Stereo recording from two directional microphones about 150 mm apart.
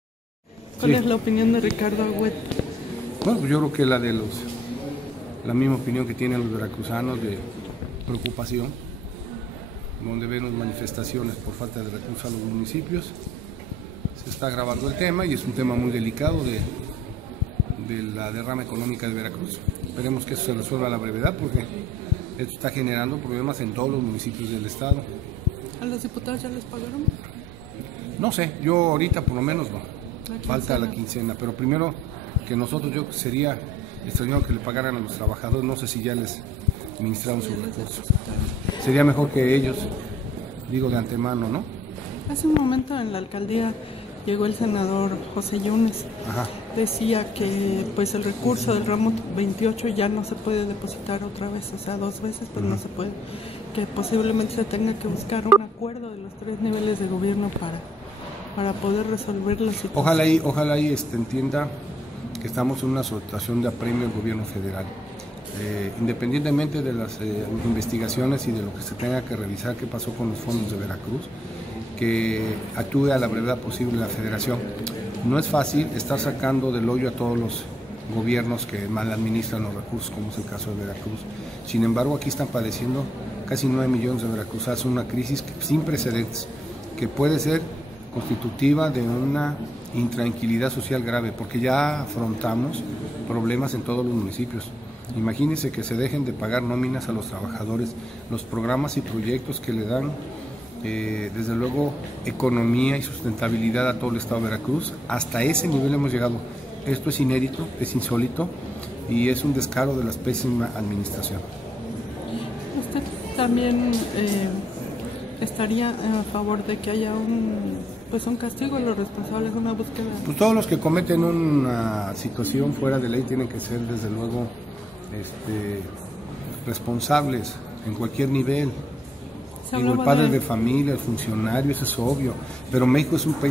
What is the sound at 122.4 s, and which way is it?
Speech, 10° left (ahead or behind).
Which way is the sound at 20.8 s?
20° right (ahead or behind).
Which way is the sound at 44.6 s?
40° left (ahead or behind).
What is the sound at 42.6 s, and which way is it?
A woman's voice, 35° left (ahead or behind).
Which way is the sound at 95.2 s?
5° left (ahead or behind).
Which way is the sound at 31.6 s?
25° right (ahead or behind).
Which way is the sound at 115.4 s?
35° left (ahead or behind).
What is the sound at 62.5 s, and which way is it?
A man's voice, centre (ahead or behind).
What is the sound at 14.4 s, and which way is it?
Speech, 20° right (ahead or behind).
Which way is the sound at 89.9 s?
5° left (ahead or behind).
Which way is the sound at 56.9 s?
35° left (ahead or behind).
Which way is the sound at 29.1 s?
15° right (ahead or behind).